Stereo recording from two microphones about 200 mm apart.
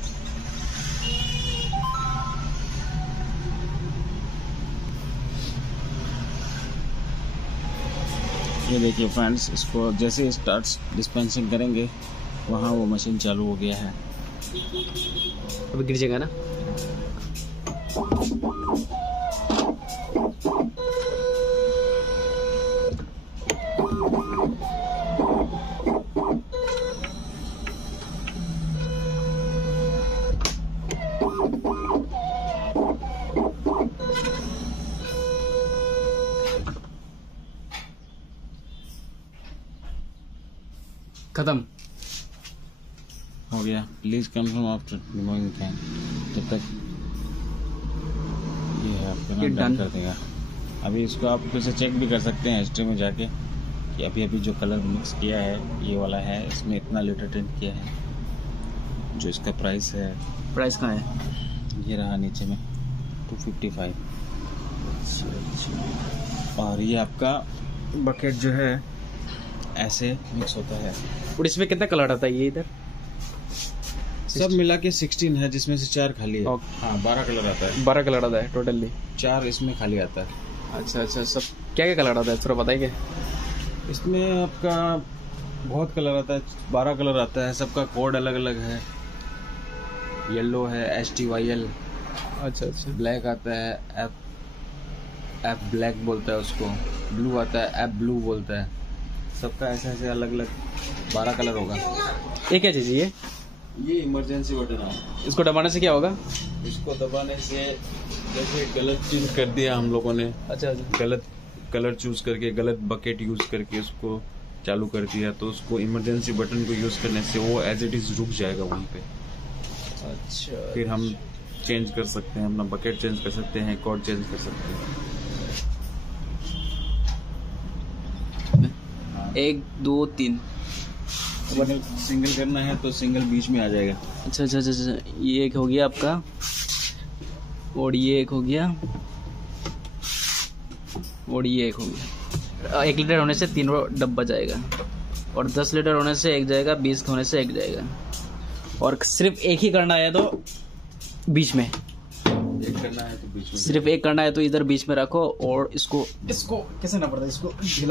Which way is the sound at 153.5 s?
Centre (ahead or behind).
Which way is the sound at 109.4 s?
Centre (ahead or behind).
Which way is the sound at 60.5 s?
10° right (ahead or behind).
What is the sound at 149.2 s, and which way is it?
Speech, 25° right (ahead or behind).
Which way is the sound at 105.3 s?
10° right (ahead or behind).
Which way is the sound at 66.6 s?
20° left (ahead or behind).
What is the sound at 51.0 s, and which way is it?
Speech, 25° left (ahead or behind).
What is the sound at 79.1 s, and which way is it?
Speech, 50° left (ahead or behind).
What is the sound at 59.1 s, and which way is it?
Speech, 20° left (ahead or behind).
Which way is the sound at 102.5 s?
10° right (ahead or behind).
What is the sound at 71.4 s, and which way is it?
Speech, 5° right (ahead or behind).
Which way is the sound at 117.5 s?
5° right (ahead or behind).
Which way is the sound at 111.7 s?
5° right (ahead or behind).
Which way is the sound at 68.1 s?
50° left (ahead or behind).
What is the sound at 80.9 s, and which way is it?
Speech, 15° right (ahead or behind).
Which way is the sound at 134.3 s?
Centre (ahead or behind).